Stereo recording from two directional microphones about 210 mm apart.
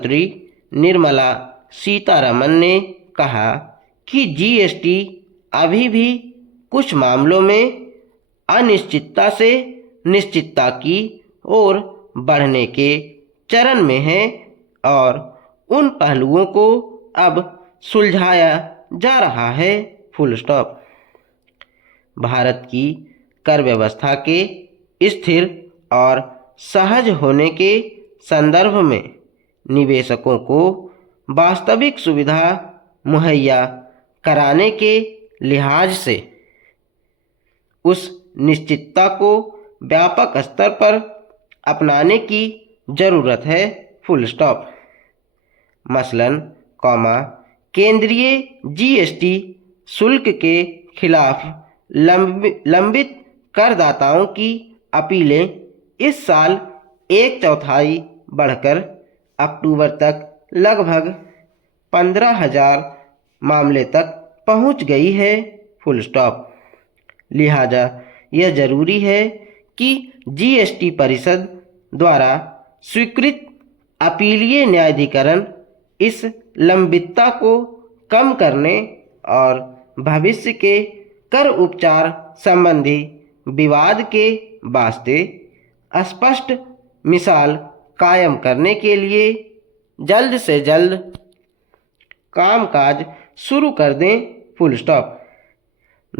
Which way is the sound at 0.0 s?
30° right (ahead or behind).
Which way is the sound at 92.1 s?
30° right (ahead or behind).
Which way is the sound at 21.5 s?
30° right (ahead or behind).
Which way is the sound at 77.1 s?
35° right (ahead or behind).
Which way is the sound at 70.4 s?
30° right (ahead or behind).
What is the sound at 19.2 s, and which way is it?
Speech, 35° right (ahead or behind).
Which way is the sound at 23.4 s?
30° right (ahead or behind).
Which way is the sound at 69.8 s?
20° right (ahead or behind).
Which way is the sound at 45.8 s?
30° right (ahead or behind).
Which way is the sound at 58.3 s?
35° right (ahead or behind).